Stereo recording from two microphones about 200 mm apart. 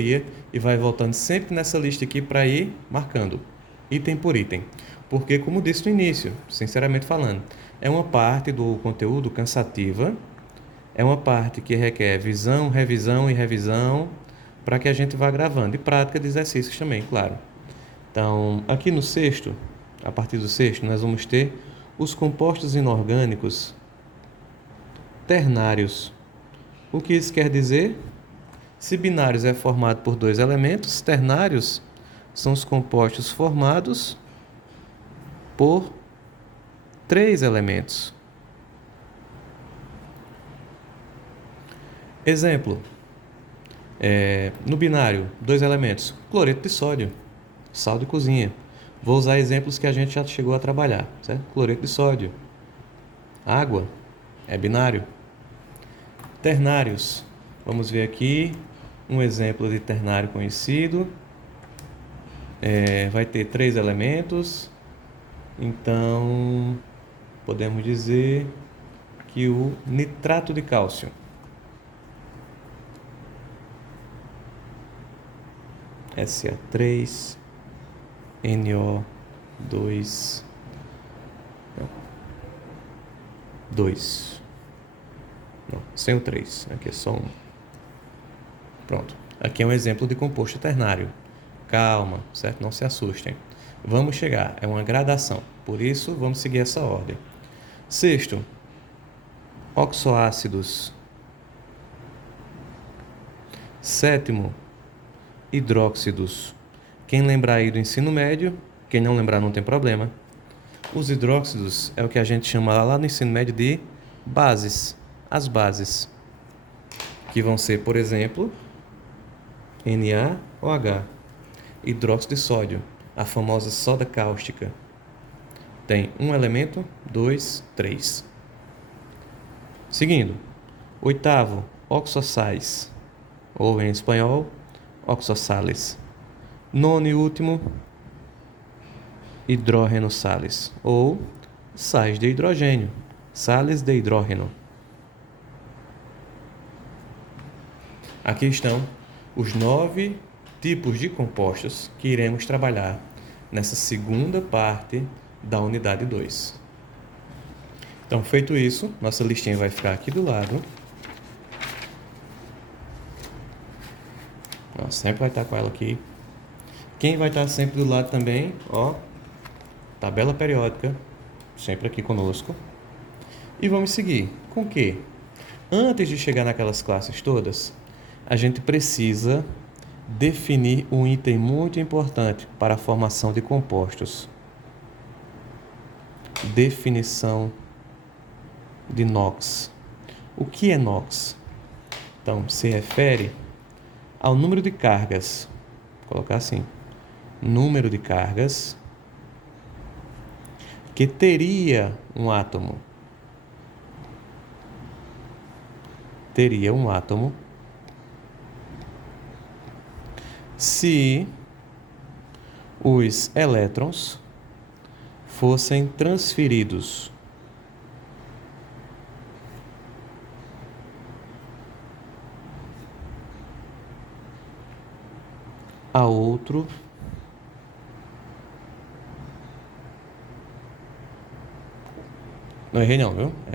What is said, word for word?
e vai voltando sempre nessa lista aqui para ir marcando, item por item. Porque, como disse no início, sinceramente falando, é uma parte do conteúdo cansativa, é uma parte que requer visão, revisão e revisão para que a gente vá gravando, e prática de exercícios também, claro. Então, aqui no sexto, a partir do sexto, nós vamos ter os compostos inorgânicos ternários. O que isso quer dizer? Se binários é formado por dois elementos, ternários são os compostos formados por três elementos. Exemplo, é, no binário, dois elementos, cloreto de sódio, sal de cozinha. Vou usar exemplos que a gente já chegou a trabalhar, certo? Cloreto de sódio, água, é binário. Ternários, vamos ver aqui um exemplo de ternário conhecido. É, vai ter três elementos, então podemos dizer que o nitrato de cálcio. S A três, N O dois, dois. Não, sem o três, aqui é só um. Pronto, aqui é um exemplo de composto ternário. Calma, certo? Não se assustem. Vamos chegar, é uma gradação, por isso vamos seguir essa ordem. Sexto, oxoácidos. Sétimo, hidróxidos. Quem lembrar aí do ensino médio, quem não lembrar não tem problema. Os hidróxidos é o que a gente chama lá no ensino médio de bases. As bases, que vão ser, por exemplo, N A O H, hidróxido de sódio, a famosa soda cáustica. Tem um elemento, dois, três. Seguindo, oitavo, oxossais, ou em espanhol, oxossales. Nono e último, hidrogenossales, ou sais de hidrogênio, sales de hidrógeno. Aqui estão os nove tipos de compostos que iremos trabalhar nessa segunda parte da unidade dois. Então, feito isso, nossa listinha vai ficar aqui do lado. Ó, sempre vai estar com ela aqui. Quem vai estar sempre do lado também, ó, tabela periódica, sempre aqui conosco. E vamos seguir com o quê? Antes de chegar naquelas classes todas, a gente precisa definir um item muito importante para a formação de compostos. Definição de NOx. O que é NOx? Então, se refere ao número de cargas. Vou colocar assim. Número de cargas que teria um átomo. Teria um átomo se os elétrons fossem transferidos a outro não errei não, viu?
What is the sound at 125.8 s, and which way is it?
Speech, 40° right (ahead or behind).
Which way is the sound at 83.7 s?
40° right (ahead or behind).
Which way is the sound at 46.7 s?
40° right (ahead or behind).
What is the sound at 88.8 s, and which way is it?
Speech, 40° right (ahead or behind).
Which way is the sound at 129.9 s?
40° right (ahead or behind).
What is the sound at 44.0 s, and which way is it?
Speech, 40° right (ahead or behind).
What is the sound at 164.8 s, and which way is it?
Speech, 35° right (ahead or behind).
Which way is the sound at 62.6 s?
40° right (ahead or behind).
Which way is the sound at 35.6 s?
40° right (ahead or behind).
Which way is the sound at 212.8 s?
35° right (ahead or behind).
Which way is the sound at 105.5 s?
45° right (ahead or behind).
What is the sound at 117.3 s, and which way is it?
Speech, 45° right (ahead or behind).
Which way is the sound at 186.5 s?
35° right (ahead or behind).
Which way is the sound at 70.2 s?
40° right (ahead or behind).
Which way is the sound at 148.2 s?
45° right (ahead or behind).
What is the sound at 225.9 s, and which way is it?
Speech, 35° right (ahead or behind).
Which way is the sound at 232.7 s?
35° right (ahead or behind).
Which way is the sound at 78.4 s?
40° right (ahead or behind).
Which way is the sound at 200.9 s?
35° right (ahead or behind).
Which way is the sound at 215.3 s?
30° right (ahead or behind).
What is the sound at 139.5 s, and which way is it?
Speech, 40° right (ahead or behind).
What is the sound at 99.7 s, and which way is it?
Speech, 40° right (ahead or behind).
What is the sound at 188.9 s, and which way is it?
Speech, 35° right (ahead or behind).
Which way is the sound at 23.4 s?
35° right (ahead or behind).